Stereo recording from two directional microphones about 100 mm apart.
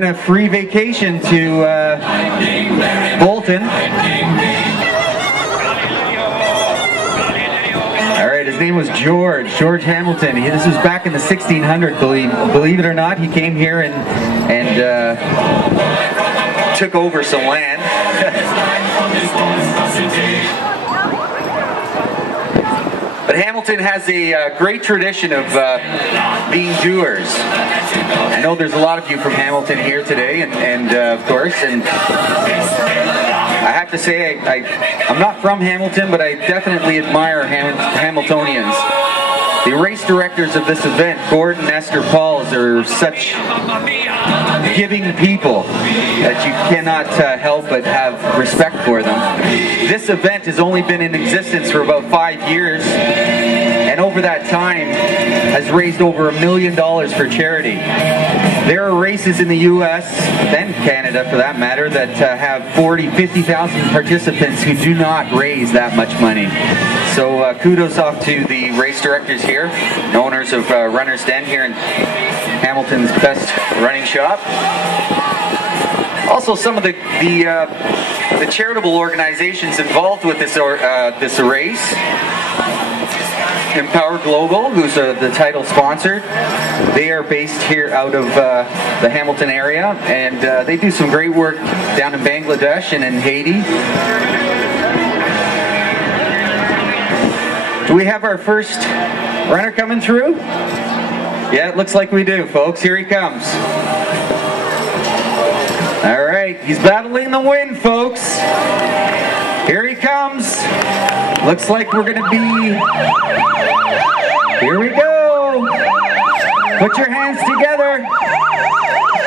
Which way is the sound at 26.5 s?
20° right (ahead or behind).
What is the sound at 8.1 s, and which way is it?
A man's voice, 20° right (ahead or behind).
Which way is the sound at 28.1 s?
20° right (ahead or behind).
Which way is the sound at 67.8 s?
20° right (ahead or behind).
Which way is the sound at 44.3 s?
20° right (ahead or behind).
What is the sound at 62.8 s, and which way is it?
Speech, 20° right (ahead or behind).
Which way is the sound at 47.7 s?
20° right (ahead or behind).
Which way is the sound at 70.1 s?
20° right (ahead or behind).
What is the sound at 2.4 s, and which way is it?
A man's voice, 20° right (ahead or behind).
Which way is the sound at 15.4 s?
20° right (ahead or behind).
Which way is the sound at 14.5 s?
20° right (ahead or behind).